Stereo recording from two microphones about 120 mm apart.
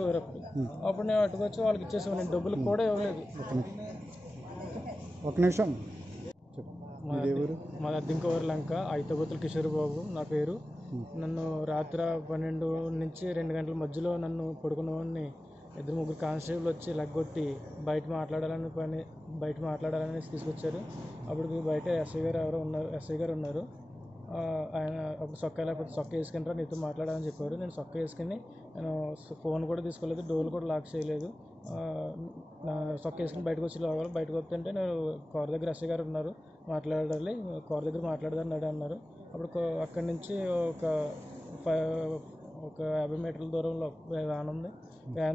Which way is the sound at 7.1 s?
10° right (ahead or behind).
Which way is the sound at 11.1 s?
10° right (ahead or behind).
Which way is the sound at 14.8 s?
5° right (ahead or behind).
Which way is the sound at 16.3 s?
20° right (ahead or behind).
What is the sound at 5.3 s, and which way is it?
Speech, 20° right (ahead or behind).